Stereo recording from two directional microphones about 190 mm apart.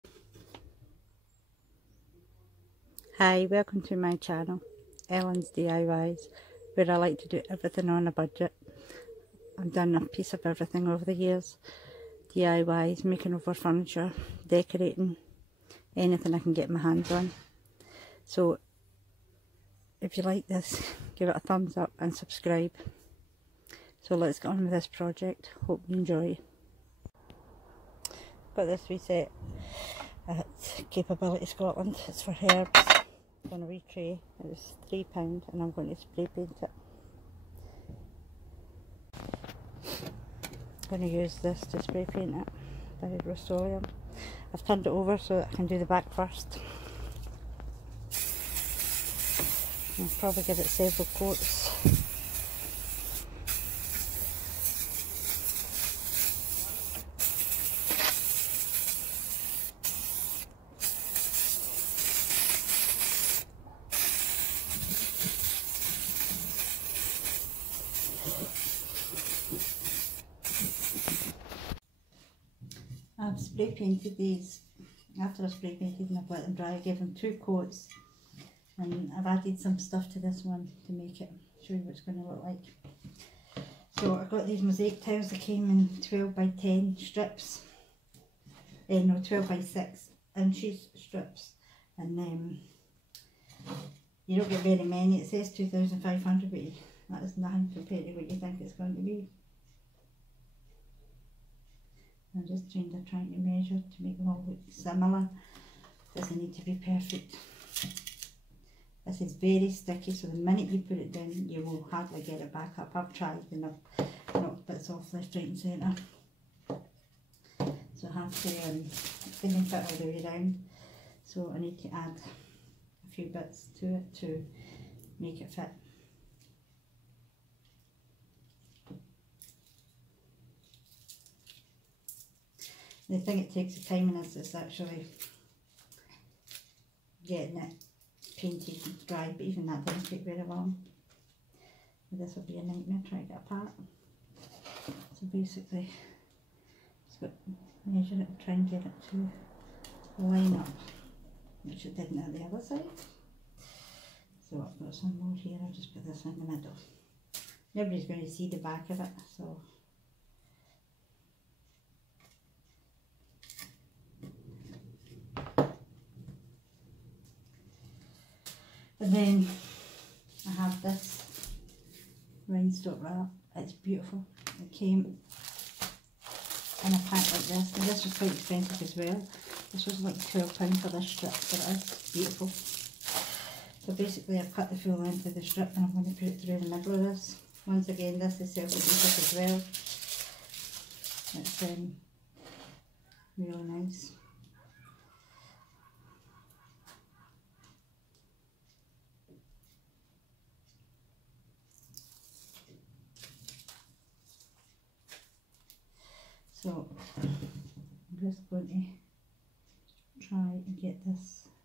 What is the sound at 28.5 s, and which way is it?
Speech, 10° right (ahead or behind).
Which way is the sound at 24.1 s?
20° right (ahead or behind).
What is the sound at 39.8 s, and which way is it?
Vehicle, 10° right (ahead or behind).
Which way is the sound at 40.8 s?
10° right (ahead or behind).